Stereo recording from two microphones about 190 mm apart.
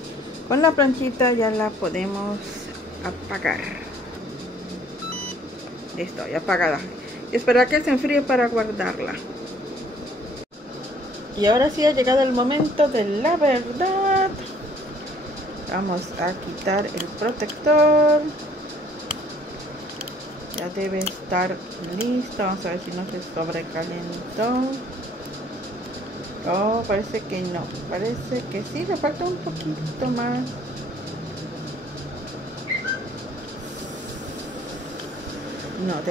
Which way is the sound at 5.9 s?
Centre (ahead or behind).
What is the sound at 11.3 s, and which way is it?
A woman's voice, 20° right (ahead or behind).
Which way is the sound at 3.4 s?
Centre (ahead or behind).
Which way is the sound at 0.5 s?
20° left (ahead or behind).